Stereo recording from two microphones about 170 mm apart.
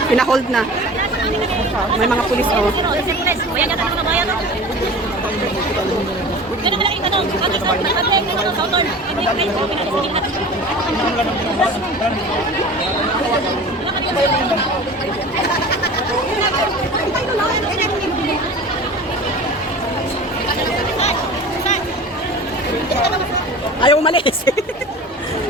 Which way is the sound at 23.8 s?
30° left (ahead or behind).